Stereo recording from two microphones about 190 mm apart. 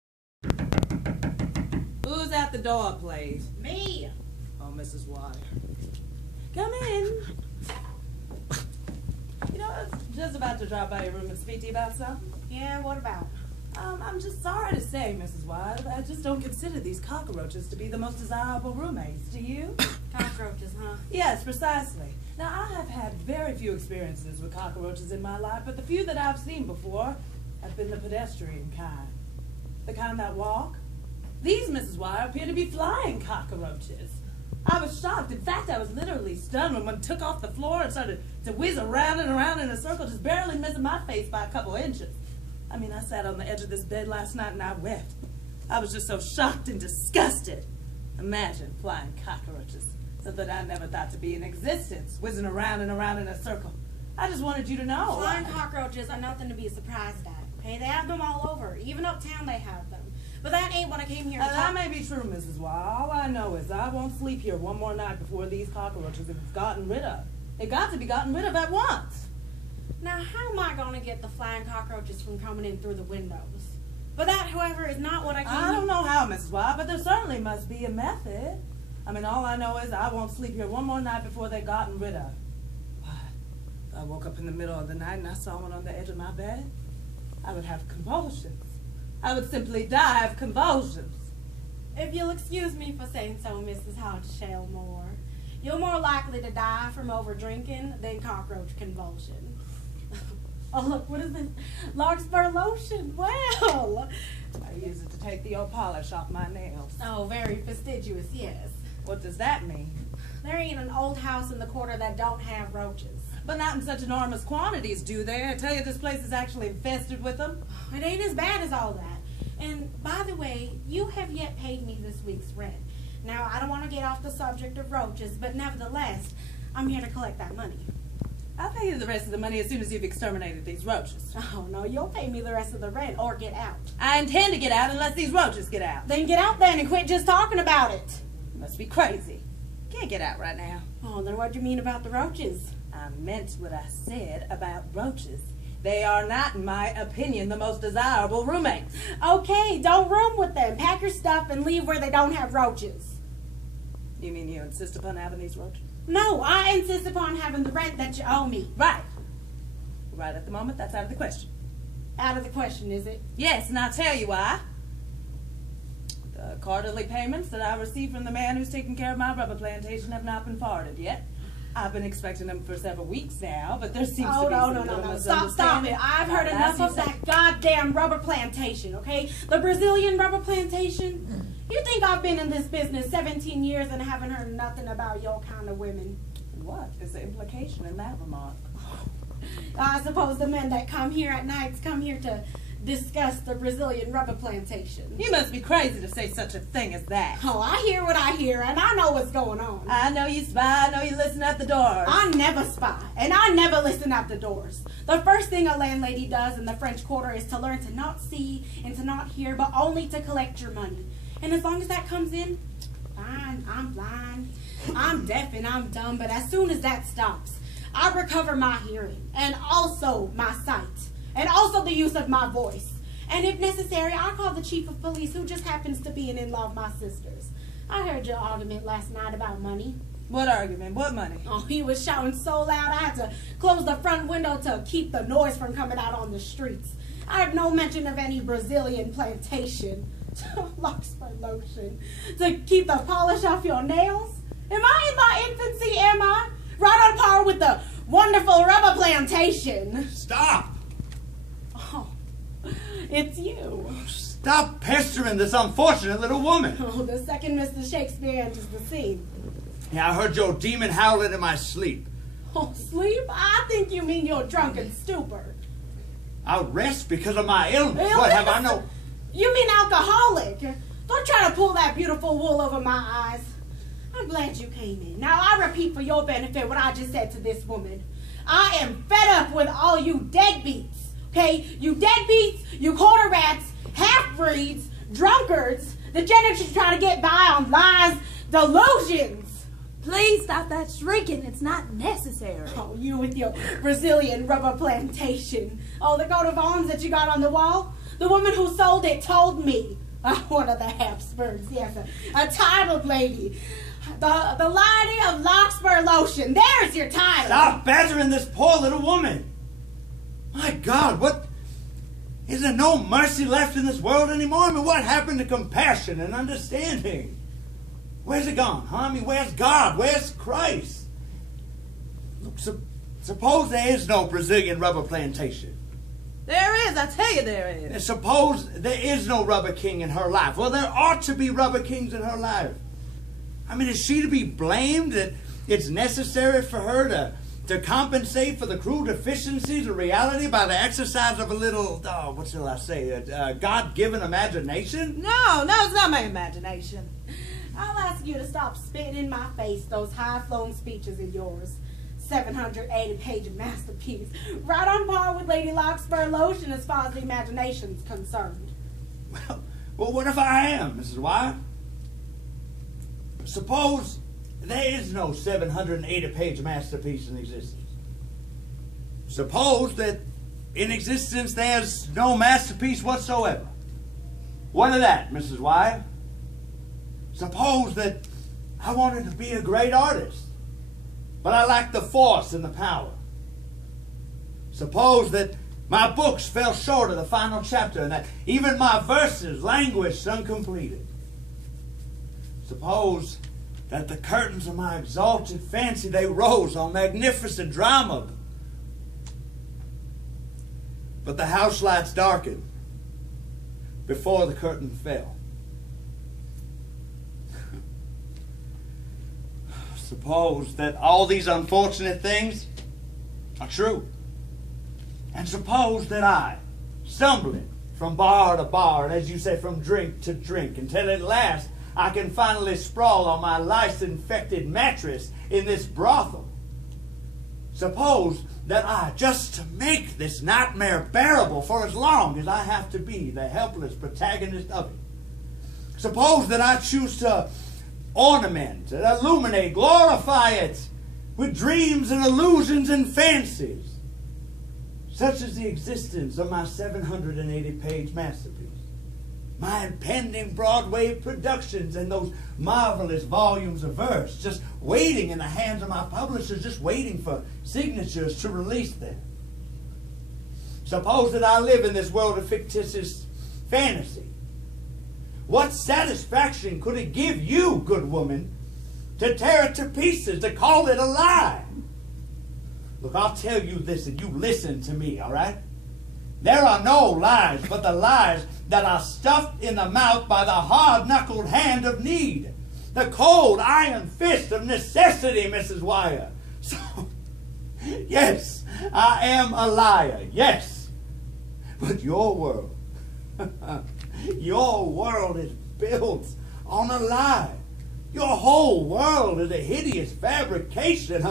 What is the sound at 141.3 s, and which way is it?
A woman's voice, 15° right (ahead or behind).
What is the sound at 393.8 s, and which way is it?
A man's voice, 10° right (ahead or behind).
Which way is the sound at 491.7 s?
10° right (ahead or behind).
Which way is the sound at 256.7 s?
25° right (ahead or behind).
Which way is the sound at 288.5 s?
20° right (ahead or behind).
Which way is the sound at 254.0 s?
Centre (ahead or behind).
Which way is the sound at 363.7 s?
10° right (ahead or behind).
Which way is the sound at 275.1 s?
20° right (ahead or behind).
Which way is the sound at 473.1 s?
20° right (ahead or behind).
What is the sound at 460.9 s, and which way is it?
Speech, 20° right (ahead or behind).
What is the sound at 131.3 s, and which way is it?
A woman's voice, 15° right (ahead or behind).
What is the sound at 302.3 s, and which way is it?
A woman's voice, 25° right (ahead or behind).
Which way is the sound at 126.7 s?
15° right (ahead or behind).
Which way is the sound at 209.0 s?
20° right (ahead or behind).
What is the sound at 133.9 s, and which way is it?
A woman's voice, 5° left (ahead or behind).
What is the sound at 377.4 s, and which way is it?
A man's voice, 5° right (ahead or behind).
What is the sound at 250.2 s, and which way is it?
Speech, 35° right (ahead or behind).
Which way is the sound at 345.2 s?
10° left (ahead or behind).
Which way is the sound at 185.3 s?
20° right (ahead or behind).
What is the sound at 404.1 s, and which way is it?
A man's voice, 10° right (ahead or behind).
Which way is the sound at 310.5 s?
15° right (ahead or behind).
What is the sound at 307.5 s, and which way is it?
A man's voice, 10° right (ahead or behind).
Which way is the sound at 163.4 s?
5° left (ahead or behind).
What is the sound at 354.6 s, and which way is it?
A woman's voice, 20° right (ahead or behind).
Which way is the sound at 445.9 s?
15° right (ahead or behind).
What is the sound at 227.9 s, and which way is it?
A woman's voice, 20° right (ahead or behind).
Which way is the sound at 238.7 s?
20° right (ahead or behind).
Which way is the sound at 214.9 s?
25° right (ahead or behind).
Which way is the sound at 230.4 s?
5° left (ahead or behind).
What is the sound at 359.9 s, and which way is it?
A man's voice, 10° right (ahead or behind).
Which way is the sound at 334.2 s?
5° right (ahead or behind).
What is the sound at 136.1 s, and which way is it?
A woman's voice, 10° right (ahead or behind).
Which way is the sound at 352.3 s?
20° right (ahead or behind).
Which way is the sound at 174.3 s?
25° right (ahead or behind).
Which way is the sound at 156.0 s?
10° right (ahead or behind).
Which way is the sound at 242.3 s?
20° right (ahead or behind).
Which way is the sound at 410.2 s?
5° right (ahead or behind).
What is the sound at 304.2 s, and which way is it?
A woman's voice, 25° right (ahead or behind).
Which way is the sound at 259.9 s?
5° right (ahead or behind).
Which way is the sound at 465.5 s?
15° right (ahead or behind).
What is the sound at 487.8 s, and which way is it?
Speech, 10° right (ahead or behind).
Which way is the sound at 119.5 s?
20° right (ahead or behind).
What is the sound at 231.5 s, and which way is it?
A woman's voice, 25° right (ahead or behind).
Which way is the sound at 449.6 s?
20° right (ahead or behind).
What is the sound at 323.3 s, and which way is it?
A woman's voice, 5° right (ahead or behind).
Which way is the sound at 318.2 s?
10° right (ahead or behind).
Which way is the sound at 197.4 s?
20° right (ahead or behind).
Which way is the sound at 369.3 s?
10° right (ahead or behind).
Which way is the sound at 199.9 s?
5° left (ahead or behind).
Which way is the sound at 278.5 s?
20° right (ahead or behind).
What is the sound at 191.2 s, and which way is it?
A woman's voice, 20° right (ahead or behind).